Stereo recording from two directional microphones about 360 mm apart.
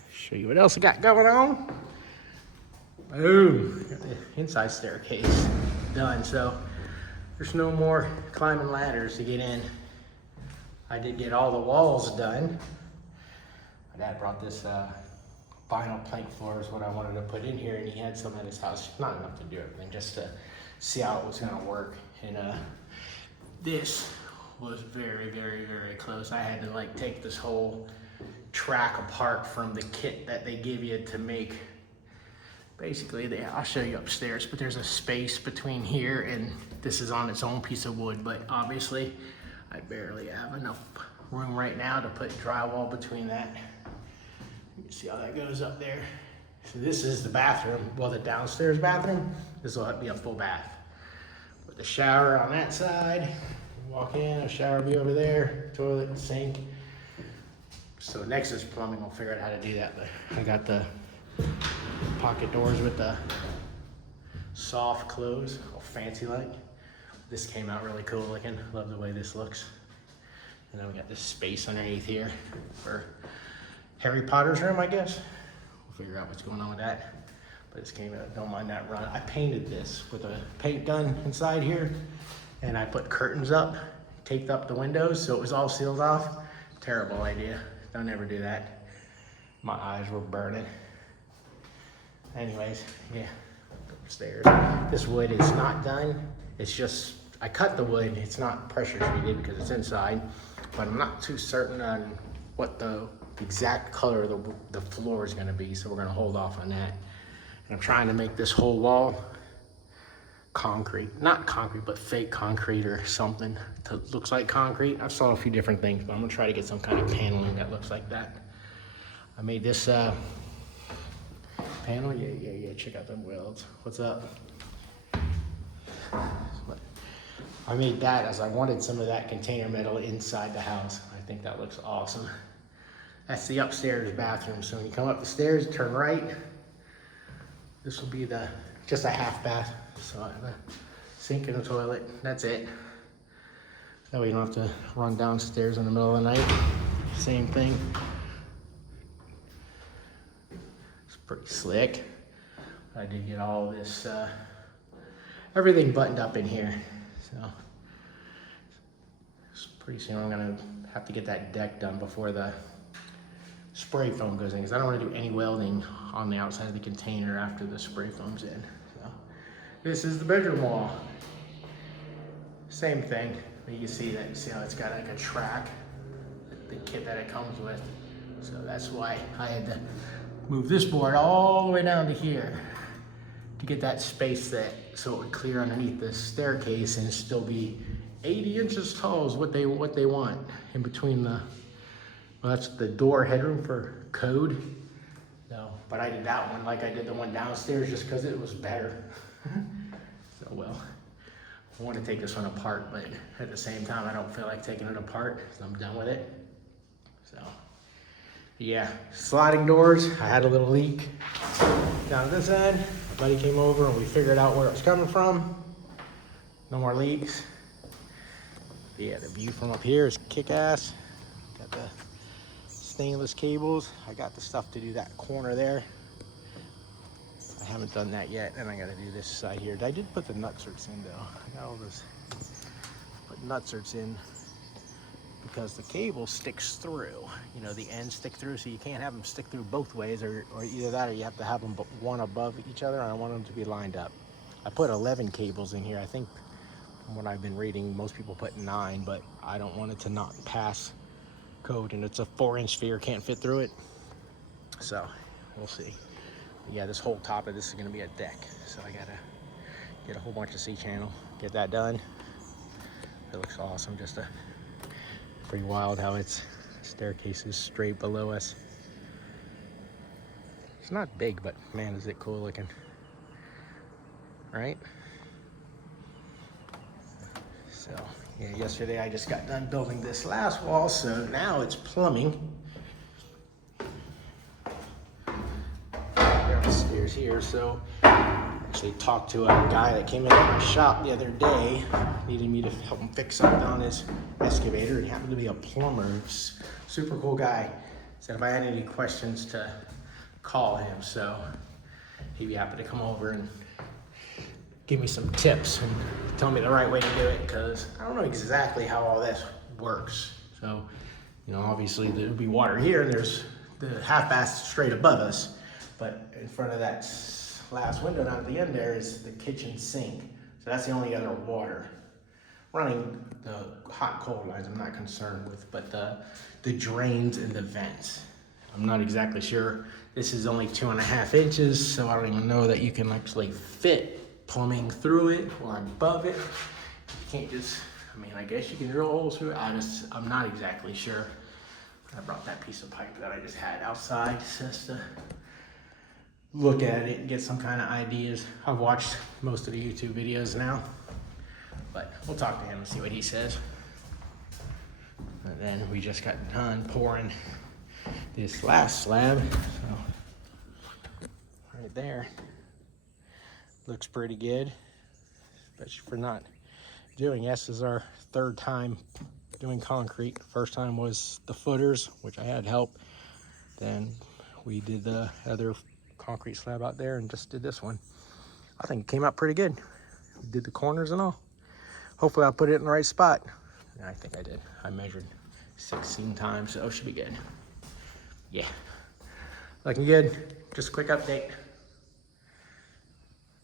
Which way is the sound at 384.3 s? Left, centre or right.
Right.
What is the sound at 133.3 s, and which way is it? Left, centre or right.
Speech, centre.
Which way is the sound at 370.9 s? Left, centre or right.
Right.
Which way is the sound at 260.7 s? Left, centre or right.
Centre.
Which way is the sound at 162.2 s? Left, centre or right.
Centre.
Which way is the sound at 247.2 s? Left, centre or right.
Centre.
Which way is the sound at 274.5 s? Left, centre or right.
Centre.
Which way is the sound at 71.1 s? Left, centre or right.
Centre.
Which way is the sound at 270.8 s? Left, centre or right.
Centre.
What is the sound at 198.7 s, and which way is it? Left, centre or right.
A man's voice, centre.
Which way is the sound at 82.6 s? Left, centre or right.
Centre.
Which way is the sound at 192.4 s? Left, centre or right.
Centre.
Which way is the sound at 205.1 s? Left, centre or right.
Centre.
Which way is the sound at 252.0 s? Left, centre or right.
Centre.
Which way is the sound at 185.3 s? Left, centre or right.
Centre.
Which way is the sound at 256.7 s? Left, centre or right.
Centre.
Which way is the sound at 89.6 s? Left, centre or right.
Centre.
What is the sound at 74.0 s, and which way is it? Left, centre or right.
A man's voice, centre.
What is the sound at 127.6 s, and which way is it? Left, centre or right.
Speech, centre.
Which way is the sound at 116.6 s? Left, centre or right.
Centre.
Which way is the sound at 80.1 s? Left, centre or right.
Centre.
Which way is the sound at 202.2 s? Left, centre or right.
Centre.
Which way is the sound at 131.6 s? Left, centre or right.
Centre.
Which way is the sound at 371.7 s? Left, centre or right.
Centre.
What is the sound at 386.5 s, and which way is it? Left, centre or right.
Speech, right.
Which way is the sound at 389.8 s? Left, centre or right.
Centre.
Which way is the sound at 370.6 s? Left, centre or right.
Centre.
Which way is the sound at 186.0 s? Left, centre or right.
Centre.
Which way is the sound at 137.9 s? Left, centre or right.
Centre.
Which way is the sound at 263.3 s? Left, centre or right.
Centre.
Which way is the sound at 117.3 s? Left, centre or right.
Right.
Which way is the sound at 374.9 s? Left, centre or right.
Right.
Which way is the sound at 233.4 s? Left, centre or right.
Centre.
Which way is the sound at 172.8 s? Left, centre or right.
Centre.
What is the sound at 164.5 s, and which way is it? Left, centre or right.
Speech, centre.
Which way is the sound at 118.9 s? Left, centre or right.
Centre.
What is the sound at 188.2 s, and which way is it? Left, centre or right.
A man's voice, centre.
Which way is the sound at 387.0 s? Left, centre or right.
Centre.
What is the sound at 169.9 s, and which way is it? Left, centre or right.
Speech, centre.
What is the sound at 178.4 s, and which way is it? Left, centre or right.
Speech, centre.